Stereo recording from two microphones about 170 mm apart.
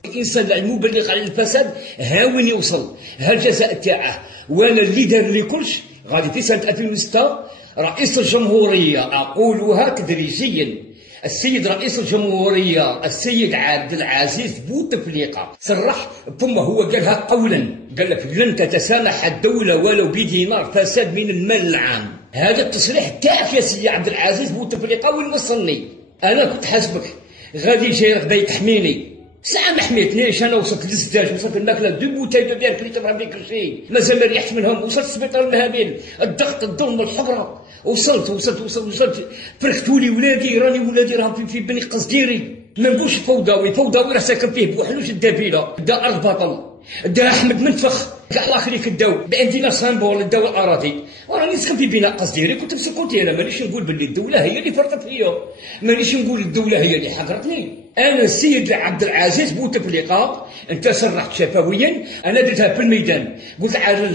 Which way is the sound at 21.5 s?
60° right (ahead or behind).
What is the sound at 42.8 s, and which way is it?
A man's voice, 55° right (ahead or behind).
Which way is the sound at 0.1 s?
65° right (ahead or behind).